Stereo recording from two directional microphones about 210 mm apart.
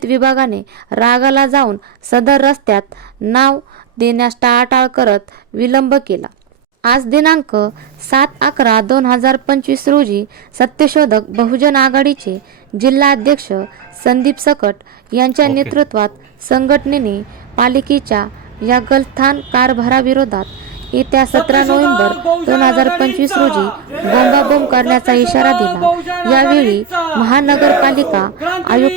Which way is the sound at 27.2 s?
45° right (ahead or behind).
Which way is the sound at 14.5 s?
45° right (ahead or behind).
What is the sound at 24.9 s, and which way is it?
A woman's voice, 45° right (ahead or behind).